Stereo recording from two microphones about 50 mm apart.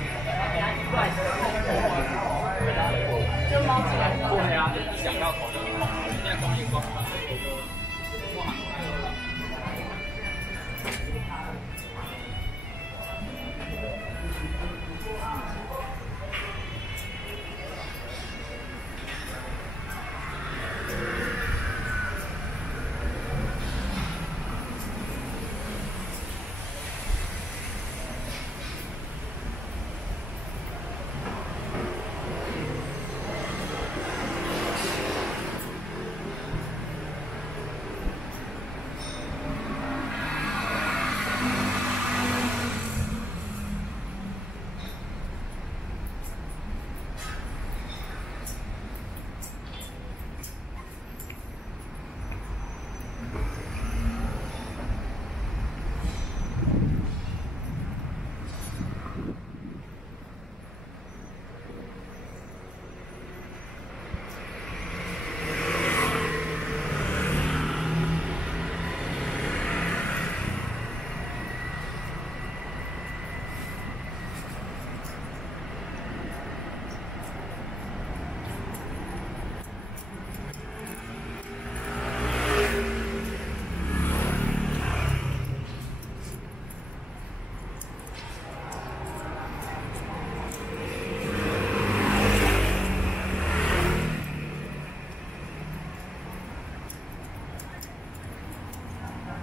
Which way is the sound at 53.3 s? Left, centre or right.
Centre.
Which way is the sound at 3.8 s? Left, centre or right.
Right.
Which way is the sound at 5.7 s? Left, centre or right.
Right.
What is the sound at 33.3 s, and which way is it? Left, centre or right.
Music, right.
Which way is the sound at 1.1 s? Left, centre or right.
Centre.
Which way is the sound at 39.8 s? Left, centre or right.
Centre.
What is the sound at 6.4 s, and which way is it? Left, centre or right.
Speech, right.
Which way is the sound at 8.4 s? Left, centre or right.
Centre.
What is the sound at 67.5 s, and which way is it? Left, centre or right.
Vehicle, centre.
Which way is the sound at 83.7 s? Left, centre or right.
Left.